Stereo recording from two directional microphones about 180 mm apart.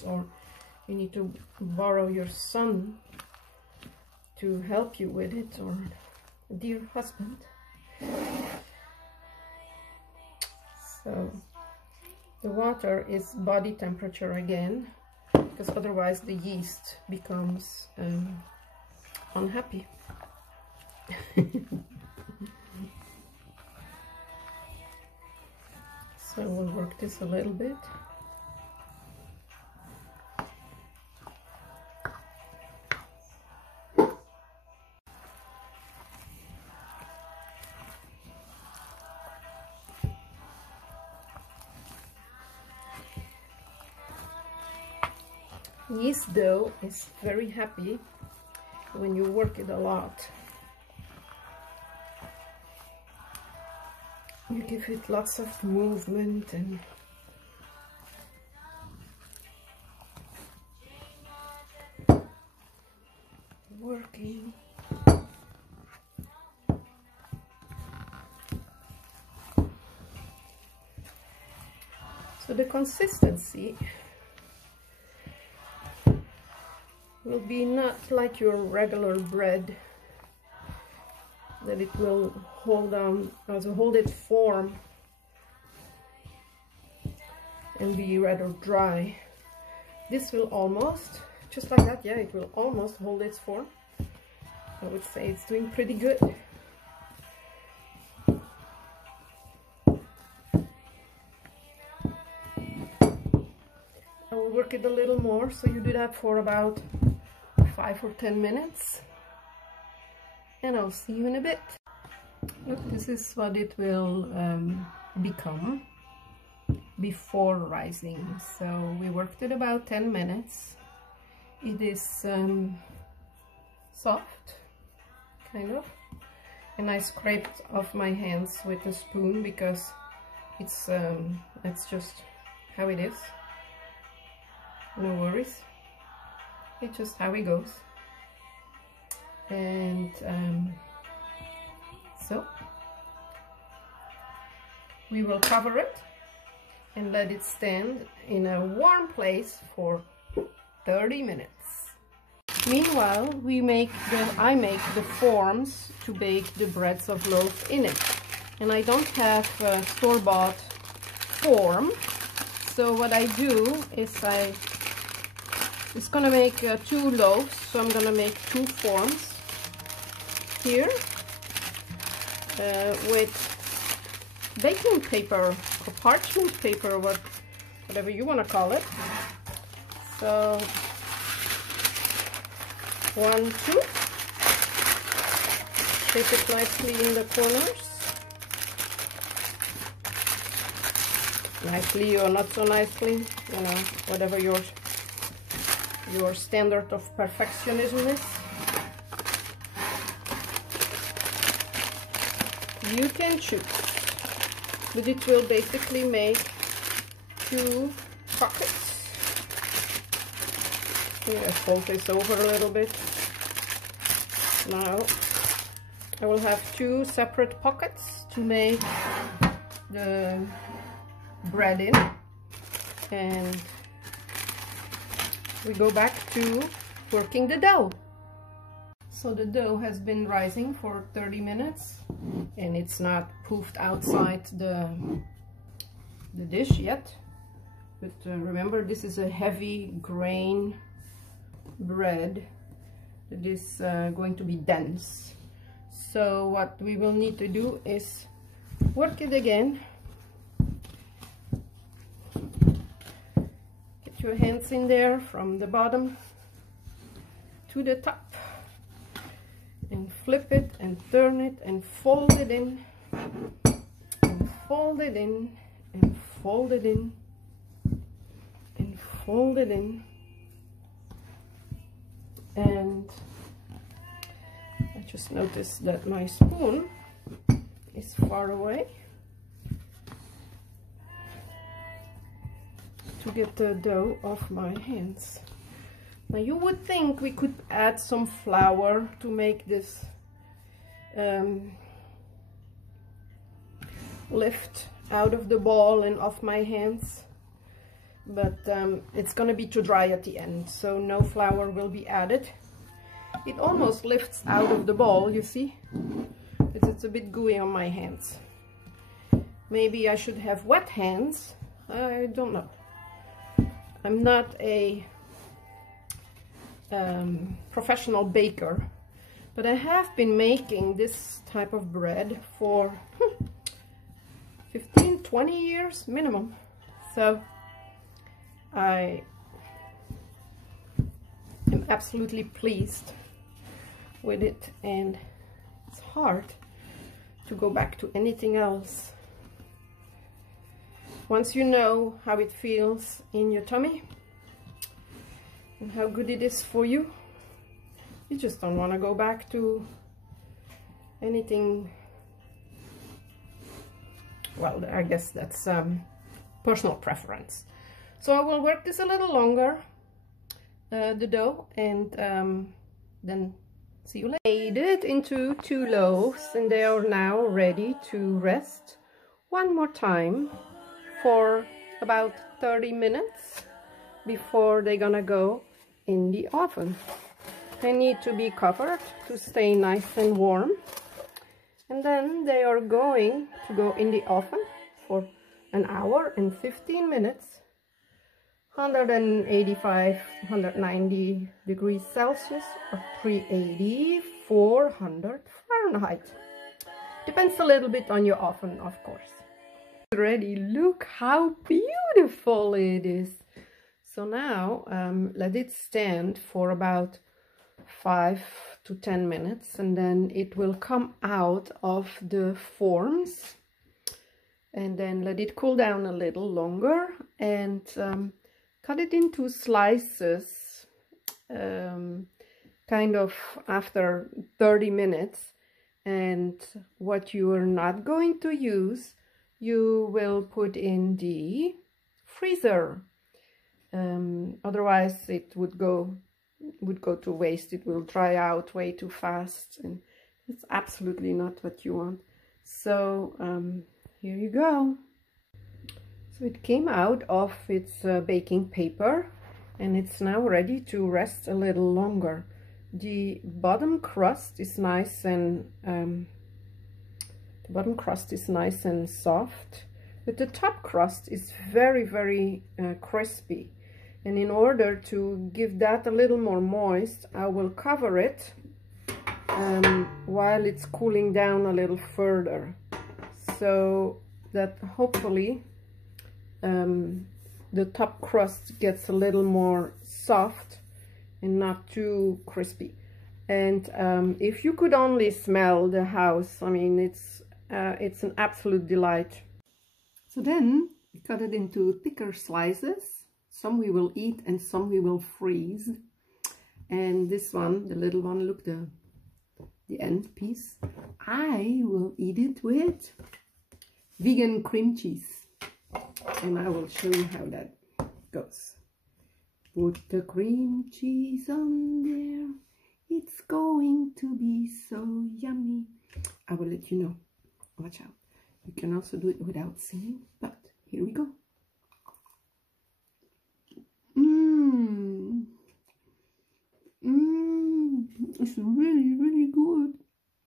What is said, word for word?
or you need to borrow your son to help you with it, or a dear husband. So the water is body temperature again, because otherwise the yeast becomes um, unhappy. So we'll work this a little bit. Yeast dough is very happy when you work it a lot. You give it lots of movement and working. So the consistency will be not like your regular bread, that it will hold on, also hold its form and be rather dry. This will almost, just like that, yeah, it will almost hold its form. I would say it's doing pretty good. I will work it a little more, so you do that for about five or ten minutes. And I'll see you in a bit. Look, this is what it will um, become before rising. So we worked it about ten minutes. It is um, soft, kind of. And I scraped off my hands with a spoon because it's um, that's just how it is. No worries. It's just how it goes. And um, so we will cover it and let it stand in a warm place for thirty minutes. Meanwhile, we make the I make the forms to bake the breads of loaf in it, and I don't have a store-bought form. So what I do is I it's gonna make uh, two loaves, so I'm gonna make two forms here uh, with baking paper or parchment paper, what, whatever you want to call it. So one, two, shape it nicely in the corners, nicely or not so nicely, you know, whatever your your standard of perfectionism is. You can choose, but it will basically make two pockets. Yeah, fold this over a little bit. Now I will have two separate pockets to make the bread in, and we go back to working the dough. So the dough has been rising for thirty minutes, and it's not poofed outside the, the dish yet. But uh, remember, this is a heavy grain bread that is uh, going to be dense. So what we will need to do is work it again. Get your hands in there from the bottom to the top. And flip it and turn it and fold it in and fold it in and fold it in and fold it in, and I just noticed that my spoon is far away. To get the dough off my hands. Now you would think we could add some flour to make this um, lift out of the ball and off my hands, but um, it's gonna be too dry at the end, so no flour will be added. It almost lifts out of the ball, you see? It's, it's a bit gooey on my hands. Maybe I should have wet hands, I don't know. I'm not a um, professional baker, but I have been making this type of bread for fifteen, twenty years minimum. So I am absolutely pleased with it, and it's hard to go back to anything else. Once you know how it feels in your tummy and how good it is for you, you just don't want to go back to anything. Well, I guess that's um, personal preference. So I will work this a little longer, uh, the dough, and um, then see you later. I made it into two loaves, and they are now ready to rest one more time for about thirty minutes before they're gonna go in the oven. They need to be covered to stay nice and warm, and then they are going to go in the oven for an hour and fifteen minutes, one eighty-five, one ninety degrees Celsius, or three eighty, four hundred Fahrenheit. Depends a little bit on your oven, of course. Ready, look how beautiful it is. So now um, let it stand for about five to ten minutes, and then it will come out of the forms, and then let it cool down a little longer, and um, cut it into slices um, kind of after thirty minutes. And what you are not going to use, you will put in the freezer. Um, otherwise it would go would go to waste. It will dry out way too fast, and it's absolutely not what you want. So um, here you go. So it came out of its uh, baking paper, and it's now ready to rest a little longer. The bottom crust is nice and um, the bottom crust is nice and soft, but the top crust is very very uh, crispy. And in order to give that a little more moist, I will cover it um, while it's cooling down a little further, so that hopefully um, the top crust gets a little more soft and not too crispy. And um, if you could only smell the house, I mean, it's uh, it's an absolute delight. So then we cut it into thicker slices. Some we will eat and some we will freeze. And this one, the little one, look, the the end piece, I will eat it with vegan cream cheese, and I will show you how that goes. Put the cream cheese on there, it's going to be so yummy. I will let you know. Watch out. You can also do it without seeing, but here we go. Mmm. Mmm. It's really, really good.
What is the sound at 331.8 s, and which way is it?
Speech, 45° left (ahead or behind).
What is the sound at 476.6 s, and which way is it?
Speech, 20° left (ahead or behind).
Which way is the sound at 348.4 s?
45° left (ahead or behind).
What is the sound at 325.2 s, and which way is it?
A woman's voice, 45° left (ahead or behind).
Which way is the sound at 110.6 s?
50° left (ahead or behind).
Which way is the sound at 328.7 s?
40° left (ahead or behind).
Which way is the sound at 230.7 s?
40° left (ahead or behind).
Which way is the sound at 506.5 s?
15° left (ahead or behind).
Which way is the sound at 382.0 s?
10° right (ahead or behind).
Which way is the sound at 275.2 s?
40° left (ahead or behind).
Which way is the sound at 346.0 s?
45° left (ahead or behind).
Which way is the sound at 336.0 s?
40° left (ahead or behind).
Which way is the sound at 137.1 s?
50° left (ahead or behind).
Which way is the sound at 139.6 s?
50° left (ahead or behind).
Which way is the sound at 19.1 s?
50° left (ahead or behind).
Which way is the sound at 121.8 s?
50° left (ahead or behind).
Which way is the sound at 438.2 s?
Centre (ahead or behind).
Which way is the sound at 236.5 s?
35° left (ahead or behind).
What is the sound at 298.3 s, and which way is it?
Speech, 45° left (ahead or behind).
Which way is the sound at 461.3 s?
15° left (ahead or behind).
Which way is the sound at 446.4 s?
5° left (ahead or behind).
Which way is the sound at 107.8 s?
50° left (ahead or behind).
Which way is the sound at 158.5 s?
40° left (ahead or behind).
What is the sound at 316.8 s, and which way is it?
Speech, 40° left (ahead or behind).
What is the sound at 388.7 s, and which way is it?
Speech, 15° right (ahead or behind).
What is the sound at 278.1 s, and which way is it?
Speech, 40° left (ahead or behind).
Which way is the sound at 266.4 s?
40° left (ahead or behind).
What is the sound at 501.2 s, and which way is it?
Speech, 15° left (ahead or behind).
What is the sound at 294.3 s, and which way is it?
Speech, 45° left (ahead or behind).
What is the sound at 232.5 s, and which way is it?
Speech, 45° left (ahead or behind).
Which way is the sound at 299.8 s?
40° left (ahead or behind).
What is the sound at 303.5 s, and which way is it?
Speech, 45° left (ahead or behind).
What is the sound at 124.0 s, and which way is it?
Speech, 50° left (ahead or behind).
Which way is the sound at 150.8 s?
50° left (ahead or behind).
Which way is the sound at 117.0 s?
45° left (ahead or behind).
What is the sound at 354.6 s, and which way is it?
A woman's voice, 45° left (ahead or behind).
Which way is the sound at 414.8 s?
Centre (ahead or behind).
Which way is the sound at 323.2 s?
45° left (ahead or behind).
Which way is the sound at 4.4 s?
50° left (ahead or behind).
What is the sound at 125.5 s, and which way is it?
Speech, 50° left (ahead or behind).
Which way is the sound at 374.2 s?
10° right (ahead or behind).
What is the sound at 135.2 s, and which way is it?
Speech, 50° left (ahead or behind).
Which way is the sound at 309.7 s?
45° left (ahead or behind).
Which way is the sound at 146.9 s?
55° left (ahead or behind).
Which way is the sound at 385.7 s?
15° right (ahead or behind).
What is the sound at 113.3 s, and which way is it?
Speech, 50° left (ahead or behind).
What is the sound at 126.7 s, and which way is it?
Speech, 50° left (ahead or behind).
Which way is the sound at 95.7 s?
50° left (ahead or behind).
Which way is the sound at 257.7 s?
40° left (ahead or behind).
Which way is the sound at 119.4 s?
50° left (ahead or behind).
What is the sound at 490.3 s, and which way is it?
Speech, 20° left (ahead or behind).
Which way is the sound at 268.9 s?
40° left (ahead or behind).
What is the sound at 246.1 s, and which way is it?
Speech, 50° left (ahead or behind).